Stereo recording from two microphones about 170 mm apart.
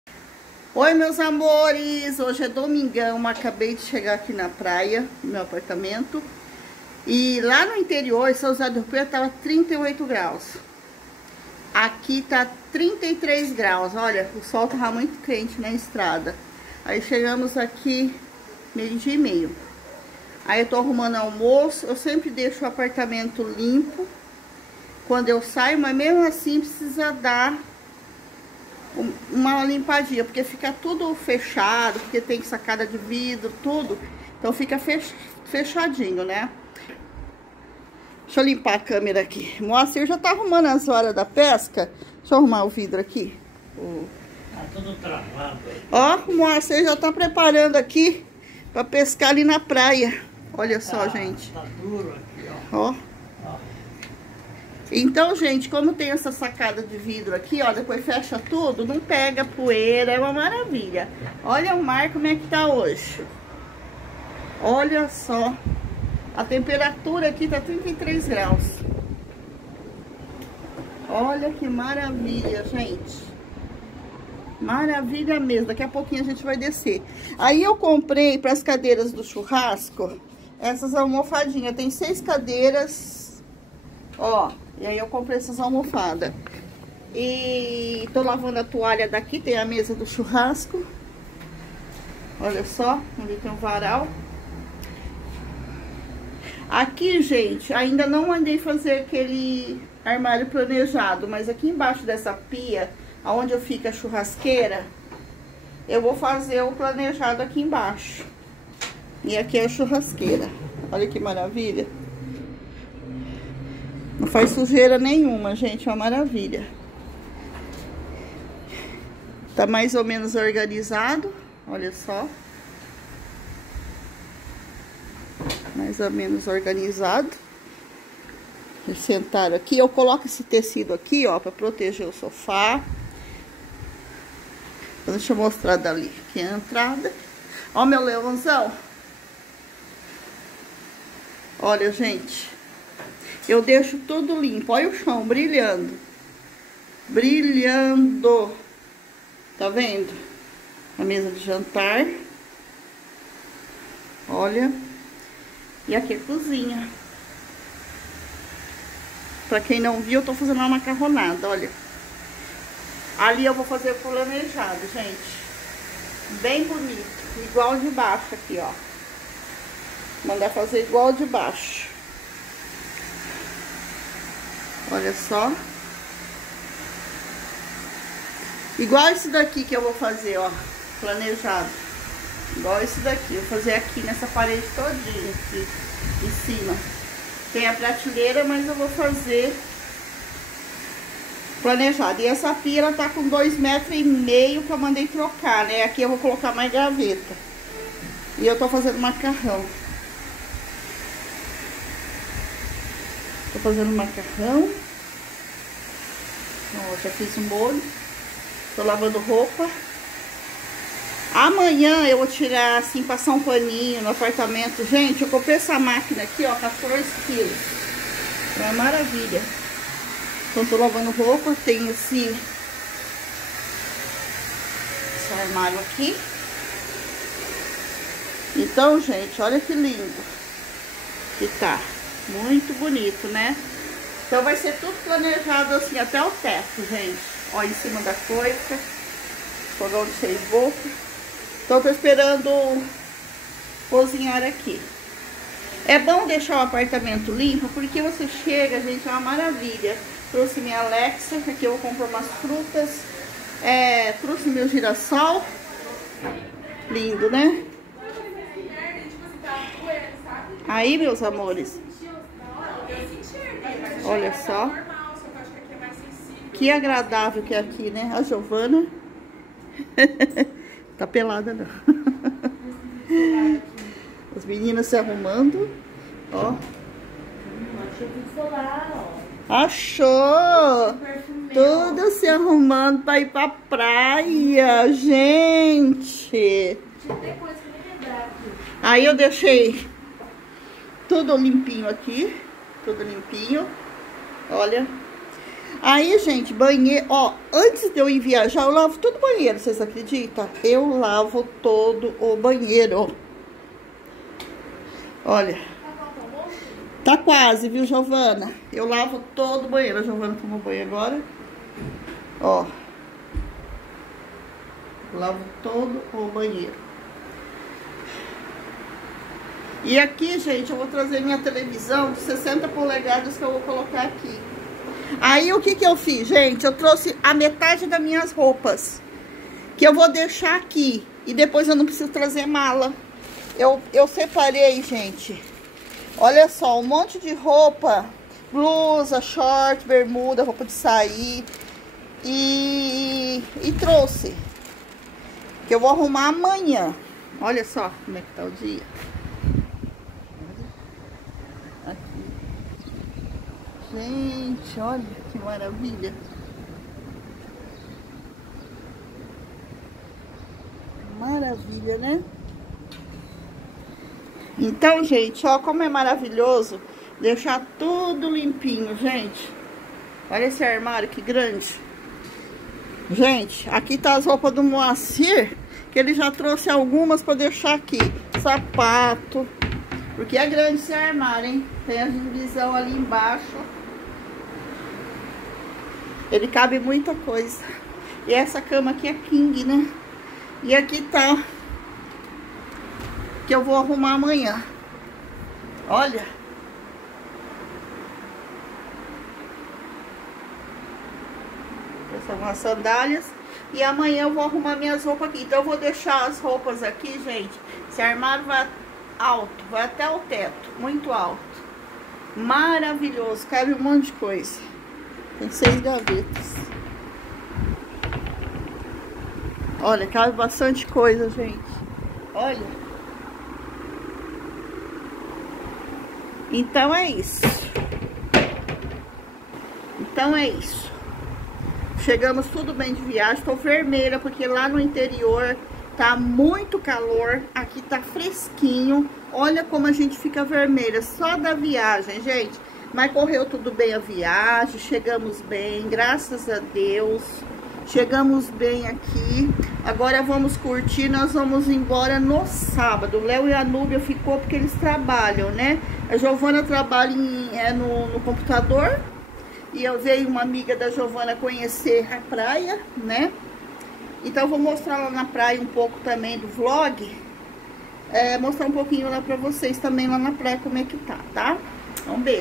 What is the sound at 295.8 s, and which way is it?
A woman's voice, centre (ahead or behind).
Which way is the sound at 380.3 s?
20° right (ahead or behind).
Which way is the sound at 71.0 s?
10° right (ahead or behind).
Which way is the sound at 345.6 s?
Centre (ahead or behind).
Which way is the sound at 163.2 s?
5° left (ahead or behind).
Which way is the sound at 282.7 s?
10° right (ahead or behind).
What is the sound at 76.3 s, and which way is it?
A woman's voice, 25° left (ahead or behind).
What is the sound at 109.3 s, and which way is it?
A woman's voice, centre (ahead or behind).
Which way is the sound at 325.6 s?
20° left (ahead or behind).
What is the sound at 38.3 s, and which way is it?
A woman's voice, centre (ahead or behind).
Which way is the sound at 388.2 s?
10° right (ahead or behind).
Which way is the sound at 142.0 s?
Centre (ahead or behind).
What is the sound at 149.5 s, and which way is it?
Speech, 10° right (ahead or behind).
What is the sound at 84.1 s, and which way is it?
Speech, 10° right (ahead or behind).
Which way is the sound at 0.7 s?
Centre (ahead or behind).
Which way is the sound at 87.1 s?
15° right (ahead or behind).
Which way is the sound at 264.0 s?
5° right (ahead or behind).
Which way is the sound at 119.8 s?
Centre (ahead or behind).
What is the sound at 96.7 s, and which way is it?
A woman's voice, 5° right (ahead or behind).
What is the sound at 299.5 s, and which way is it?
A woman's voice, 15° left (ahead or behind).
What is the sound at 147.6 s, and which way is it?
Speech, 5° right (ahead or behind).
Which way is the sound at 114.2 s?
15° left (ahead or behind).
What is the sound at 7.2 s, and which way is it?
A man's voice, 5° left (ahead or behind).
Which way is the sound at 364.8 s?
5° left (ahead or behind).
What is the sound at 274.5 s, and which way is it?
A woman's voice, 20° right (ahead or behind).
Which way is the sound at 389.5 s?
Centre (ahead or behind).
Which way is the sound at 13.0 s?
5° left (ahead or behind).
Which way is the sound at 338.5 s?
5° left (ahead or behind).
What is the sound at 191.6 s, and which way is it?
A woman's voice, 15° left (ahead or behind).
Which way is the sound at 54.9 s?
5° right (ahead or behind).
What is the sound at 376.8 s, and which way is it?
Speech, 10° left (ahead or behind).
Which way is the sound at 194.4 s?
45° left (ahead or behind).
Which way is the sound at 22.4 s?
5° left (ahead or behind).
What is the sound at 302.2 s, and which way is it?
A woman's voice, 5° left (ahead or behind).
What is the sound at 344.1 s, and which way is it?
A woman's voice, 25° left (ahead or behind).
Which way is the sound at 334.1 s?
5° right (ahead or behind).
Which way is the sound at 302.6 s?
20° left (ahead or behind).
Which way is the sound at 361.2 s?
40° right (ahead or behind).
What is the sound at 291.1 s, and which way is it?
A woman's voice, centre (ahead or behind).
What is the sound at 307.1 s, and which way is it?
A woman's voice, 40° left (ahead or behind).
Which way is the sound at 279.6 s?
Centre (ahead or behind).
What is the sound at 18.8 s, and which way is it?
A woman's voice, 5° left (ahead or behind).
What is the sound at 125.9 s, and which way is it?
Speech, 10° left (ahead or behind).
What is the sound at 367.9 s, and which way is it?
Speech, 15° left (ahead or behind).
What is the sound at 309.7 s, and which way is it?
A man's voice, 10° right (ahead or behind).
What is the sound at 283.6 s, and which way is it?
Speech, 10° right (ahead or behind).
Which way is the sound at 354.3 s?
20° right (ahead or behind).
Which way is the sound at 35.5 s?
Centre (ahead or behind).